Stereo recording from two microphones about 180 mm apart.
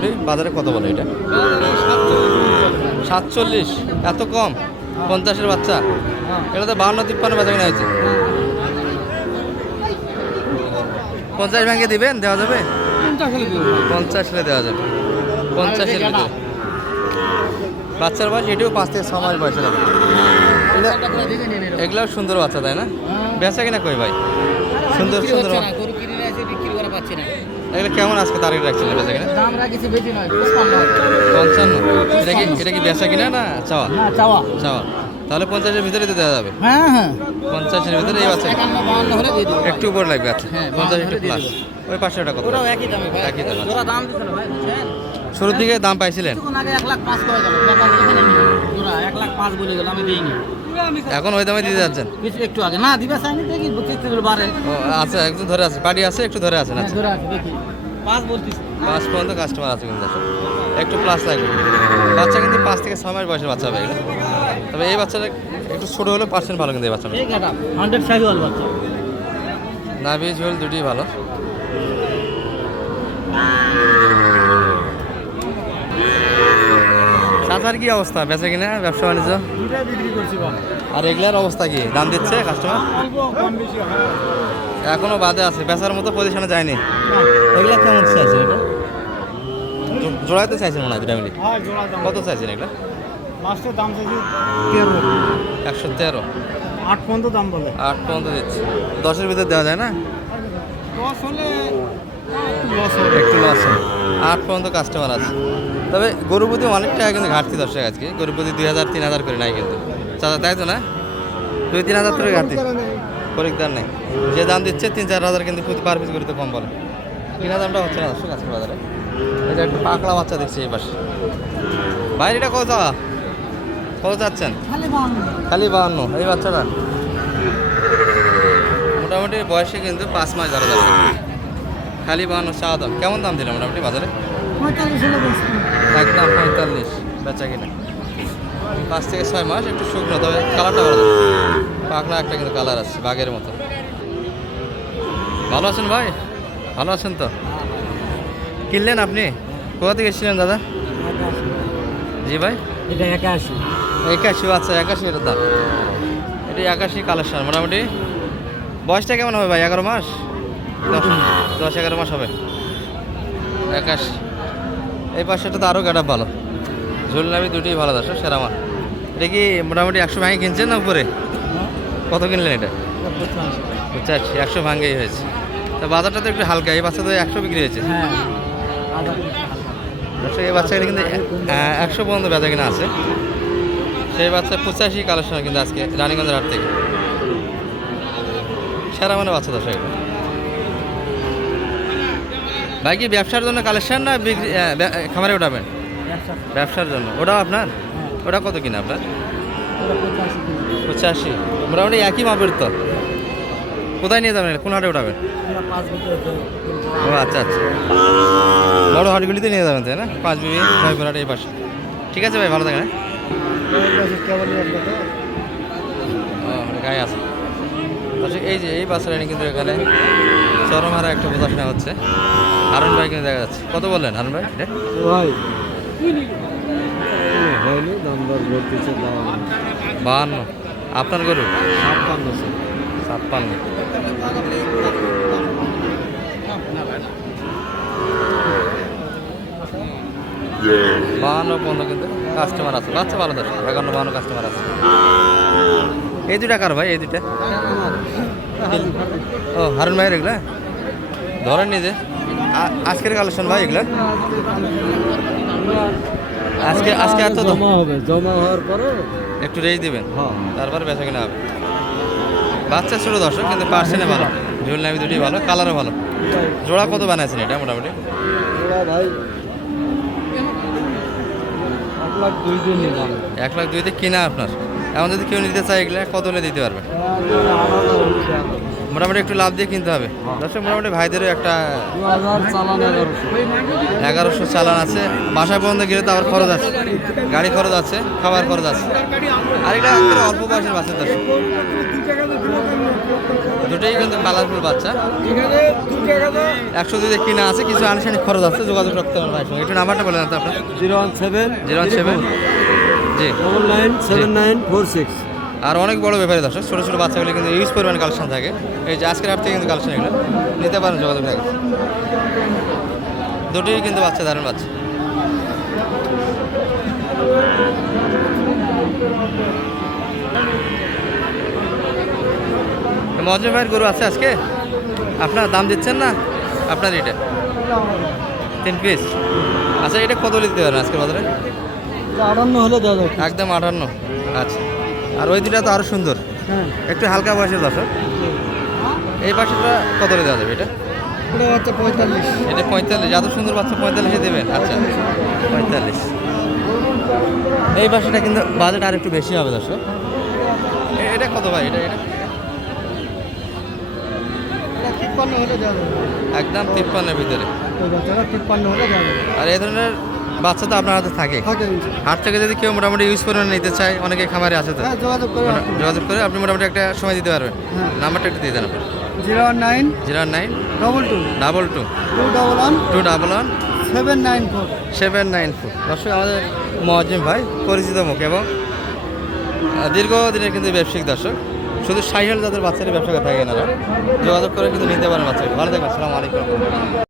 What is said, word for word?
বাজারে কত বলে এটা? সাতচল্লিশ। এত কম? পঞ্চাশের বাচ্চা? এটা তো বাহান্ন তিপ্পান্ন বাচ্চা কেনা হয়েছে। পঞ্চাশ ভাঙে দিবেন? দেওয়া যাবে? পঞ্চাশ হলে দেওয়া যাবে। পঞ্চাশের ভিতরে বাচ্চার বয়স এটিও পাঁচ থেকে ছ মাস বয়সে লাগবে। এগুলাও সুন্দর বাচ্চা, তাই না? বেচা কিনা কই ভাই? সুন্দর সুন্দর এগুলো কেমন আজকে টার্গেট রাখছিলেন বেচা কিনা? দাম রাখছি বেশি নয়, পঞ্চান্ন। এটা কি এটা কি বেচা কিনা না চাওয়া? না চাওয়া। চাওয়া। তাহলে পঞ্চাশের ভিতরে তো দেওয়া যাবে। হ্যাঁ হ্যাঁ, পঞ্চাশের ভিতরে এই বাচ্চা একটু উপর লাগবে। আচ্ছা, পঞ্চাশ একটু প্লাস। ওই পাঁচশো টাকা কত? ওরাও একই দামে ভাই, একই দামে। ওরা দাম দিছিল ভাই, বুঝছেন? শুরুর দিকে দাম পাইছিলেন? কিছুক্ষণ আগে এক লাখ পাঁচ করে গেল। ওরা এক লাখ পাঁচ বলে গেল, আমি দেইনি। এখন ওই দামে দিতে যাচ্ছেন? কিছু একটু আগে না দিবা চাইনি, দেখি কিস্তি বাড়ে। ও আচ্ছা, একটু ধরে আছে, পার্টি আছে, একটু ধরে আছেন। আচ্ছা, ধরে আছে, দেখি পাঁচ বলতেছি। পাঁচ পর্যন্ত কাস্টমার আছে কিন্তু একটু প্লাস লাগবে। বাচ্চা কিন্তু পাঁচ থেকে ছয় মাস বয়সের বাচ্চা হবে এগুলো। তবে এই বাচ্চাটা একটু ছোটো হলে পার্সেন্ট ভালো কিন্তু এই বাচ্চা হান্ড্রেড সাইজ হল বাচ্চা। নাভি ঝোল দুটি ভালো। চাচার কি অবস্থা বেচা কিনা, ব্যবসা বাণিজ্য? আর এগুলার অবস্থা কি? দাম দিচ্ছে কাস্টমার? এখনো বাদে আছে, বেচার মতো পজিশনে যায়নি। এগুলা কেমন চাইছেন? এটা জোড়াইতে চাইছেন মনে হয় দুটা মিলি? কত চাইছেন এগুলা? লাস্টের দাম চাইছি তেরো। একশো তেরো। আট পর্যন্ত দাম বলে? আট পর্যন্ত দিচ্ছে। দশের ভিতরে দেওয়া যায় না? দশ হলে একটু লস হয়। আট পর্যন্ত কাস্টমার আছে। তবে গরুর প্রতি অনেক টাকা কিন্তু ঘাটতি দর্শক আজকে। গরুর প্রতি দুই হাজার তিন হাজার করে নাই কিন্তু চাচা, তাই তো না? দুই তিন হাজার করে ঘাটতি, খরিদ্দার নেই। যে দাম দিচ্ছে তিন চার হাজার কিন্তু প্রতি পার পিস গরুতে কম বলে। কিনা দামটা হচ্ছে না দর্শক আজকে বাজারে। এটা একটু পাকড়া বাচ্চা দেখছি এই পাশে। বাইরে এটা কত কত চাচ্ছেন? খালি বাহান্ন। এই বাচ্চাটা মোটামুটি বয়সে কিন্তু পাঁচ মাস ধরা যাবে। খালি বাহান্ন চাওয়া দাম। কেমন দাম দিলাম মোটামুটি বাজারে? একদম পঁয়তাল্লিশ বেচা কিনা। পাঁচ থেকে ছয় মাস, একটু শুকনো, তবে কালারটা ভালো। পাকড়া একটা কিন্তু কালার আছে বাঘের মতো। ভালো আছেন ভাই? ভালো আছেন তো? কিনলেন আপনি? কোথা থেকে এসেছিলেন দাদা? জি ভাই, এটা একাশি। একাশি? আচ্ছা, একাশি এটার দাম। এটা একাশি কালেকশন। মোটামুটি বয়সটা কেমন হবে ভাই? এগারো মাস? দশ দশ এগারো মাস হবে। একাশি। এই পাশেটা তো আরও গাটা ভালো, ঝোল নাবি দুটোই ভালো দশ সেরা মাল। এটা কি মোটামুটি একশো ভাঙে কিনছেন না উপরে? কত কিনলেন এটা? পঁচাশি। একশো ভাঙেই হয়েছে। তা বাজারটা তো একটু হালকা। এই বাচ্চা তো একশো বিক্রি হয়েছে। এই বাচ্চাগুলো কিন্তু একশো পর্যন্ত বেচা কিনা আছে। সেই বাচ্চা পঁচাশি কালেকশন কিন্তু আজকে রানীগঞ্জের হাট থেকে। সেরা মানে বাচ্চা দশ এগুলো। ভাই কি ব্যবসার জন্য কালেকশন না বিক্রি খামারে ওঠাবেন? ব্যবসার জন্য। ওটাও আপনার? ওটা কত কিনা আপনার? পঁচাশি। মোটামুটি একই মাপের তো। কোথায় নিয়ে যাবেন? কোন হাটে ওঠাবেন? ও আচ্ছা আচ্ছা, বড় হাটগুলিতে নিয়ে যাবেন তাই না? পাঁচ বিবি নয়পুর হাটে এই পাশে। ঠিক আছে ভাই, ভালো থাকেন। গায়ে আছে এই যে এই বাচ্চা লাইনে কিন্তু এখানে চরমহারা একটা বোঝাশোনা হচ্ছে। হারুন ভাই কিন্তু দেখা যাচ্ছে। কত বললেন হারুন ভাই? ভাই বাহান্ন। আপনার গরু ছাপ্পান্ন ছাপ্পান্ন বাহান্ন পর্যন্ত কিন্তু কাস্টমার আছে। বাচ্চা ভালো থাকে, একান্ন বাহান্ন কাস্টমার আছে। এই দুটা কার ভাই? এই দুটা ও হারুন ভাইয়ের। এগুলা ধরেন নিজে আজকের কালেকশন ভাই এগুলা? আজকে আজকে এত জমা হবে, জমা হওয়ার পরে একটু রেজ দিবেন, তারপরে বেচা কিনা হবে। বাচ্চা ছোট দর্শক, কিন্তু পার্সেন্টে ভালো, ঝুল নামি দুটি ভালো, কালারও ভালো। জোড়া কত বানাইছেন এটা মোটামুটি? ভাই এক লাখ দুই দিয়ে নিলাম। এক লাখ দুইতে কিনা আপনার? এখন যদি কেউ নিতে চায় এগুলো কত হলে দিতে পারবে? মোটামুটি একটু লাভ দিয়ে কিনতে হবে দর্শক। মোটামুটি ভাইদেরও একটা এগারোশো চালান আছে। বাসায় পর্যন্ত গেলে তো আবার খরচ আছে, গাড়ি খরচ আছে, খাবার খরচ আছে। আর এটা অল্প বয়সের বাচ্চা দর্শক, দুটোই কিন্তু কালারফুল বাচ্চা। একশো দুই কিনা আছে, কিছু আনুষ্ঠানিক খরচ আছে, যোগাযোগ রাখতে হবে ভাইয়ের সঙ্গে। একটু নাম্বারটা বলে তো আপনার? Zero one seven zero one seven G double nine seven nine four six. আর অনেক বড় ব্যাপারে দর্শক, ছোটো ছোটো বাচ্চাগুলি কিন্তু ইউজ পরিমাণ কালেকশন থাকে। এই যে আজকের হাট থেকে কিন্তু কালেকশন এগুলো নিতে পারেন, যোগাযোগ থাকে। দুটোই কিন্তু বাচ্চা, দারুণ বাচ্চা। মজুম ভাইয়ের গরু আছে আজকে? আপনার দাম দিচ্ছেন না আপনার? এটা তিন পিস। আচ্ছা, এটা কত দিতে পারেন আজকের বাজারে? আটান্ন হলে দাদা, একদম আটান্ন। আচ্ছা, আর ওই দুটা তো আরো সুন্দর, একটু হালকা বয়সের দর্শক। এই বাচ্চাটা কত দেওয়া যাবে? এটা বাচ্চা পঁয়তাল্লিশ। এটা পঁয়তাল্লিশ? এত সুন্দর বাচ্চা পঁয়তাল্লিশে দেবেন? আচ্ছা, পঁয়তাল্লিশ। এই বাচ্চাটা কিন্তু বাজেট আর একটু বেশি হবে দর্শক। এটা কত ভাই? এটা এটা তিপ্পান্ন হলে দেওয়া যাবে, একদম তিপ্পান্নের ভিতরে। তিপ্পান্ন হলে দেওয়া যাবে। আর এই ধরনের বাচ্চা তো আপনার হাতে থাকে। হাট থেকে যদি কেউ মোটামুটি ইউজ করে নিতে চায়, অনেকে খামারে আছে, তো যোগাযোগ করে আপনি মোটামুটি একটা সময় দিতে পারবেন। নাম্বারটা একটু দিয়ে দেন। Zero one nine zero one nine double two double two two double one two double one seven nine four seven nine four. দর্শক, আমাদের মজিম ভাই পরিচিত মুখ এবং দীর্ঘদিনের কিন্তু ব্যবসায়িক দর্শক, শুধু সাইহেল যাদের বাচ্চারা ব্যবসা থাকে না, যোগাযোগ করে কিন্তু নিতে পারেন বাচ্চাকে। ভালো থাকবেন, আসসালামু আলাইকুম।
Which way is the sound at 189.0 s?
5° left (ahead or behind).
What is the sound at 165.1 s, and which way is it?
A man's voice, 20° left (ahead or behind).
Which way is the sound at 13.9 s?
15° left (ahead or behind).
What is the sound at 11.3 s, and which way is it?
Speech, 10° left (ahead or behind).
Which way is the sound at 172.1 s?
10° left (ahead or behind).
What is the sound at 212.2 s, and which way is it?
Speech, 5° left (ahead or behind).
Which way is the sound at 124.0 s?
5° left (ahead or behind).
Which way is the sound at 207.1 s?
15° left (ahead or behind).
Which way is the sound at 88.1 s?
35° left (ahead or behind).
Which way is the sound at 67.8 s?
40° right (ahead or behind).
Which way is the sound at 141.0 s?
20° right (ahead or behind).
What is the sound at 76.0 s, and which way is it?
Cattle, 30° left (ahead or behind).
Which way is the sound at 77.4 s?
10° left (ahead or behind).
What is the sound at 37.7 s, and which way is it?
A man's voice, centre (ahead or behind).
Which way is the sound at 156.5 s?
5° left (ahead or behind).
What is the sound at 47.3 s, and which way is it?
Speech, 35° right (ahead or behind).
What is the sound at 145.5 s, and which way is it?
Speech, 10° left (ahead or behind).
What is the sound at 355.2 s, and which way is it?
Speech, 65° left (ahead or behind).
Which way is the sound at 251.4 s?
Centre (ahead or behind).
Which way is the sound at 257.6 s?
45° right (ahead or behind).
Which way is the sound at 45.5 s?
5° left (ahead or behind).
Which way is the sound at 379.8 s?
5° left (ahead or behind).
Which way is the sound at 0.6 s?
25° left (ahead or behind).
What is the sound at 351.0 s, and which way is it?
Speech, 10° left (ahead or behind).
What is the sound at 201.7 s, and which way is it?
A man's voice, 10° right (ahead or behind).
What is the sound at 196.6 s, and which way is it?
A man's voice, 10° left (ahead or behind).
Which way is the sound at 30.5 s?
45° left (ahead or behind).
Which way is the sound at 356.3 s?
Centre (ahead or behind).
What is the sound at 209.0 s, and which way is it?
A man's voice, 10° left (ahead or behind).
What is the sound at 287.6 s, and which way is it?
Speech, centre (ahead or behind).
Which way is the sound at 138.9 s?
Centre (ahead or behind).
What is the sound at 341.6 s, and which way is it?
Speech, 65° left (ahead or behind).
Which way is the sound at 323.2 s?
5° left (ahead or behind).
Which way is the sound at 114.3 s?
5° left (ahead or behind).